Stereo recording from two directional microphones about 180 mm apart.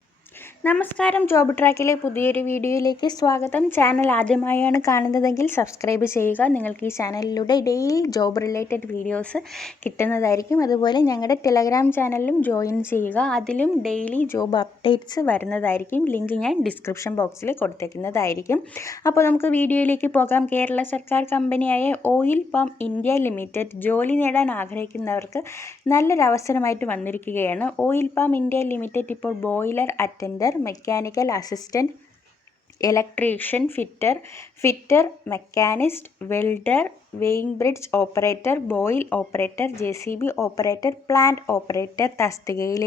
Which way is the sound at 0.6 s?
10° left (ahead or behind).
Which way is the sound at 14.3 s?
25° left (ahead or behind).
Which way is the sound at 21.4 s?
10° left (ahead or behind).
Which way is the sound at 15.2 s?
10° left (ahead or behind).